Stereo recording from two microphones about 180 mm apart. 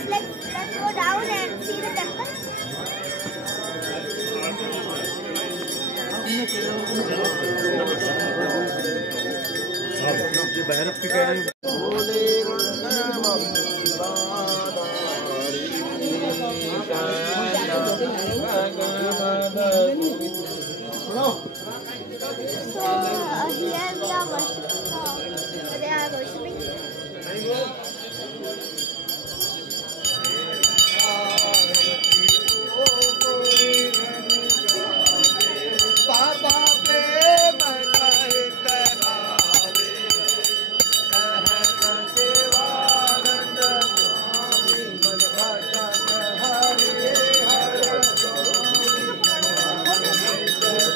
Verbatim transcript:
Let's, let's go down and see the temple. ये भैरव की कह रहे हैं। So uh, here we are worshiping. Uh, they are worshiping.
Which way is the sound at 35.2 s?
55° left (ahead or behind).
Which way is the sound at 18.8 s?
40° left (ahead or behind).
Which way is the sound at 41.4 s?
20° left (ahead or behind).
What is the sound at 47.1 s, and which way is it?
Music, 30° right (ahead or behind).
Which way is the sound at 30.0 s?
50° left (ahead or behind).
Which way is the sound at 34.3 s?
50° left (ahead or behind).